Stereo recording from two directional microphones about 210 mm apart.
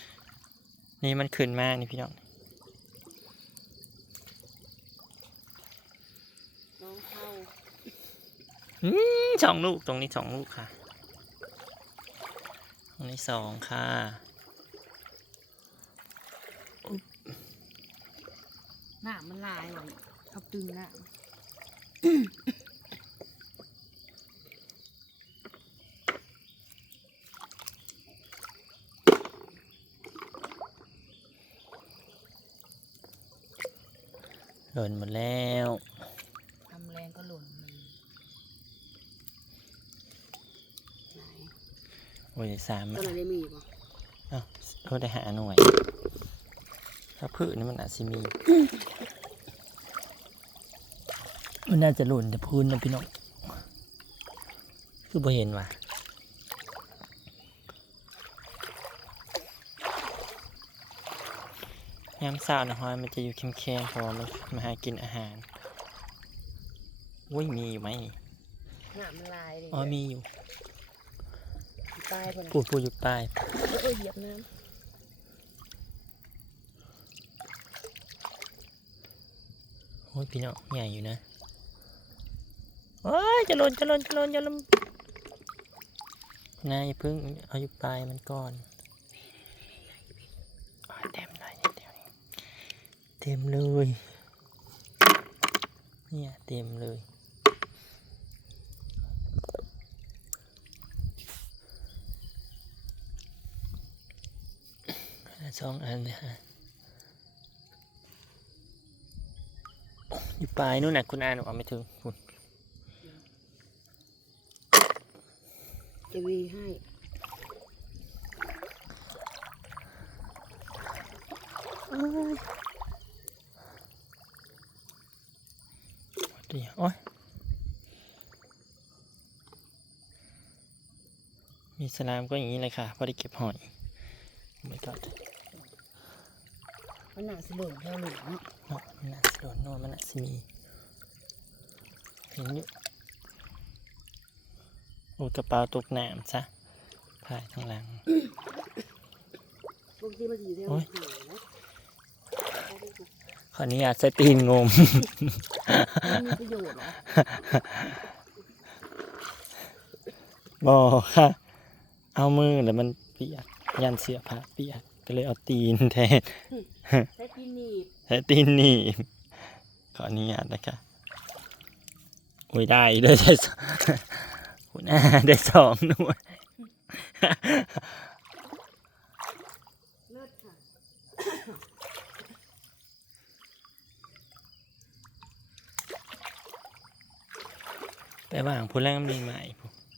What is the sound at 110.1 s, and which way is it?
Speech, 15° right (ahead or behind).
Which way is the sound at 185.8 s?
5° right (ahead or behind).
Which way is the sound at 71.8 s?
40° left (ahead or behind).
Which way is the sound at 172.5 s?
35° right (ahead or behind).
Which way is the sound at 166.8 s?
5° right (ahead or behind).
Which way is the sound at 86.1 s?
5° right (ahead or behind).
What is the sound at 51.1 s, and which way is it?
Trickle, 35° right (ahead or behind).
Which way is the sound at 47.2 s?
5° right (ahead or behind).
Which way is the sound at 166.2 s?
Centre (ahead or behind).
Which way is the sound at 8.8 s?
10° left (ahead or behind).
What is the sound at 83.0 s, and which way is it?
Speech, centre (ahead or behind).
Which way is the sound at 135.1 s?
40° right (ahead or behind).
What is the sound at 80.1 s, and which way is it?
Speech, 5° right (ahead or behind).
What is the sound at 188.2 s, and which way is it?
Speech, 5° right (ahead or behind).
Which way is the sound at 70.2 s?
45° left (ahead or behind).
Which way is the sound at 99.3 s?
15° left (ahead or behind).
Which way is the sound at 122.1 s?
10° right (ahead or behind).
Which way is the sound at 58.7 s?
5° right (ahead or behind).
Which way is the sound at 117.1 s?
10° right (ahead or behind).